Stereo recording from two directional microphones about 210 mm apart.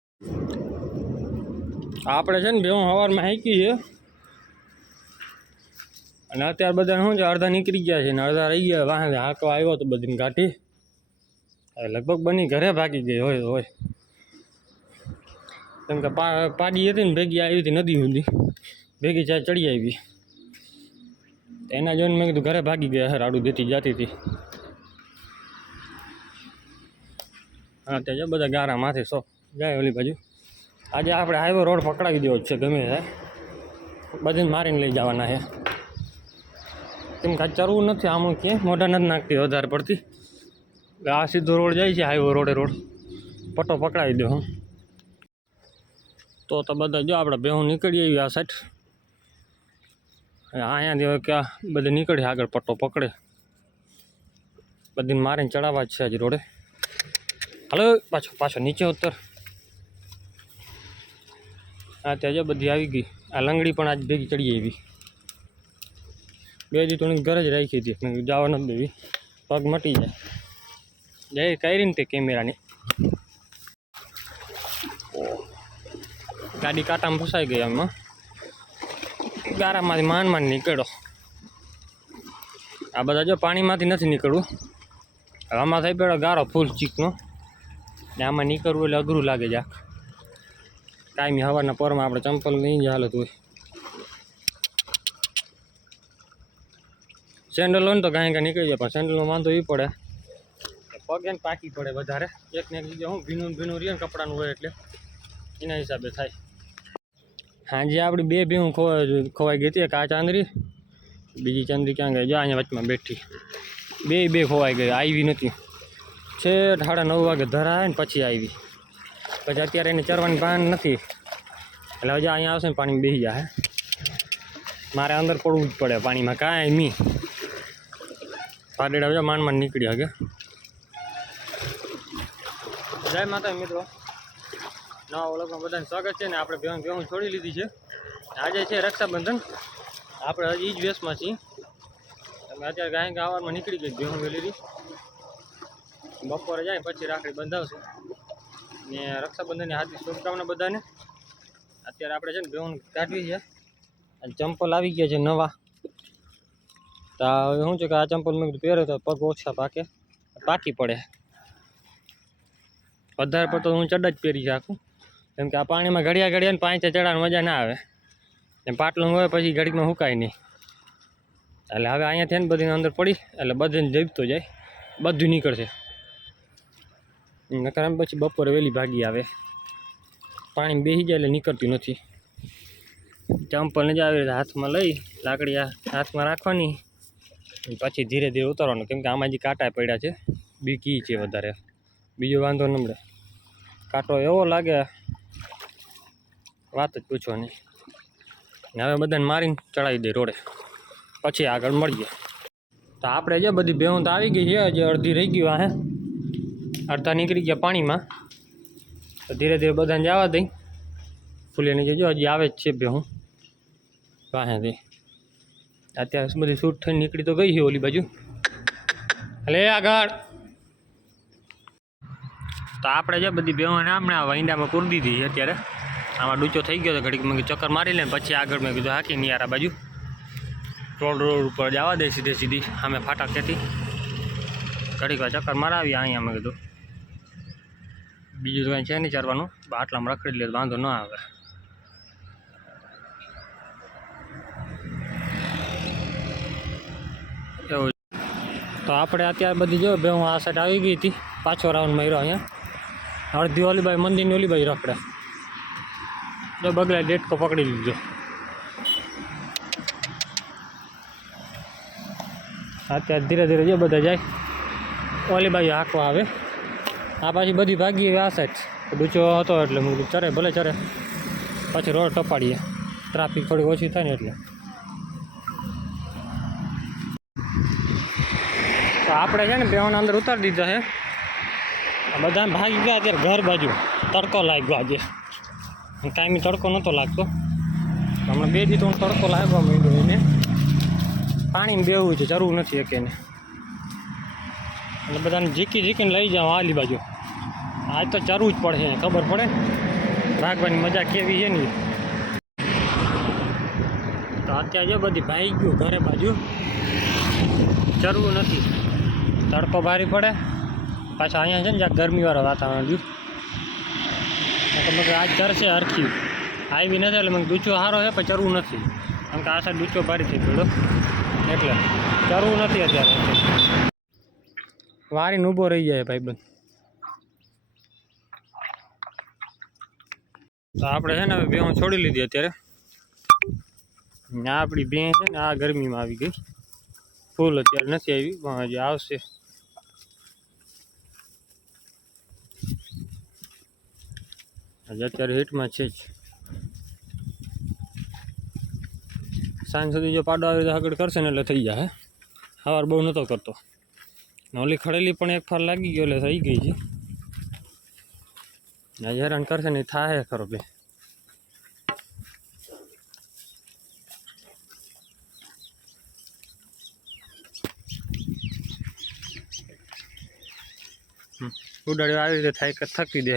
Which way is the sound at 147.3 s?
Centre (ahead or behind).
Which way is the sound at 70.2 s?
40° left (ahead or behind).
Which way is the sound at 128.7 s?
10° right (ahead or behind).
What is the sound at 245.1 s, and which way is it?
Vehicle, 45° right (ahead or behind).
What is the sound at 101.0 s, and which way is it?
Speech, centre (ahead or behind).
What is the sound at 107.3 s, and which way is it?
Speech, 15° right (ahead or behind).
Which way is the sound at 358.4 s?
45° right (ahead or behind).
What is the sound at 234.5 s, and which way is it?
Vehicle, 45° right (ahead or behind).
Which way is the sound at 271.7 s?
30° right (ahead or behind).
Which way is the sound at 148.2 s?
15° left (ahead or behind).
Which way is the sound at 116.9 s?
15° right (ahead or behind).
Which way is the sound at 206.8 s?
Centre (ahead or behind).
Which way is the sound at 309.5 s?
25° left (ahead or behind).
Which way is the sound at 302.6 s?
40° left (ahead or behind).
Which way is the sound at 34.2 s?
20° right (ahead or behind).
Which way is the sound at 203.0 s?
15° right (ahead or behind).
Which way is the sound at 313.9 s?
30° left (ahead or behind).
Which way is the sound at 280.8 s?
55° left (ahead or behind).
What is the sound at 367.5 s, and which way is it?
Bird, 30° right (ahead or behind).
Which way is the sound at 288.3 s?
5° left (ahead or behind).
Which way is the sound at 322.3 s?
5° right (ahead or behind).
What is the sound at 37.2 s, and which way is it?
Speech, 15° right (ahead or behind).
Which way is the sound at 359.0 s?
15° right (ahead or behind).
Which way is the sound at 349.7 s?
20° right (ahead or behind).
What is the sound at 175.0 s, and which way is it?
Speech, 5° right (ahead or behind).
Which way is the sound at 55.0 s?
15° right (ahead or behind).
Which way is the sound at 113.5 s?
40° left (ahead or behind).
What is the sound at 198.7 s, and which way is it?
Speech, 5° right (ahead or behind).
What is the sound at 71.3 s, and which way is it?
Speech, centre (ahead or behind).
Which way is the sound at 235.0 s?
5° left (ahead or behind).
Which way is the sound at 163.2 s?
5° right (ahead or behind).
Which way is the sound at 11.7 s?
10° right (ahead or behind).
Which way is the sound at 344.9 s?
15° right (ahead or behind).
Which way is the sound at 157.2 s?
Centre (ahead or behind).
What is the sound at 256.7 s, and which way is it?
A man's voice, centre (ahead or behind).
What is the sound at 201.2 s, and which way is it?
Speech, 5° right (ahead or behind).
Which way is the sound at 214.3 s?
25° right (ahead or behind).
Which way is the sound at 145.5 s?
15° left (ahead or behind).